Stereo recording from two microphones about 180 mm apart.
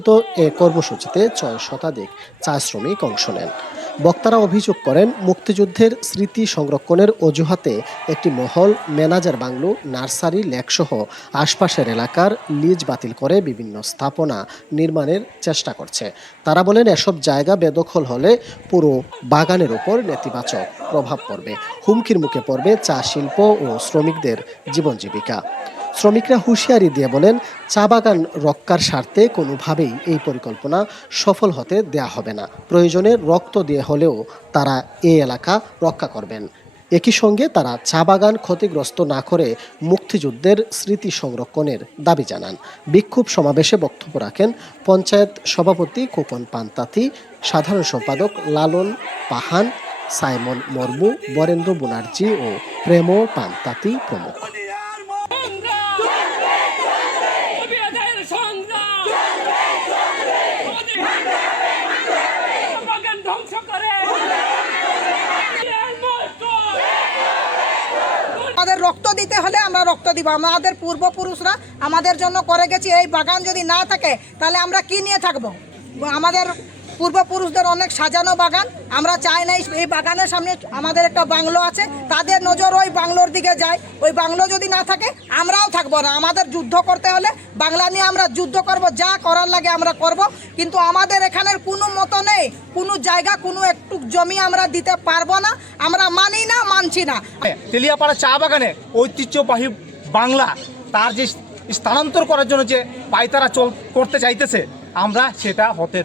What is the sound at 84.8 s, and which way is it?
Speech, 10° left (ahead or behind).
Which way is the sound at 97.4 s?
15° left (ahead or behind).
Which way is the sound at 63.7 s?
15° left (ahead or behind).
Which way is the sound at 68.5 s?
10° left (ahead or behind).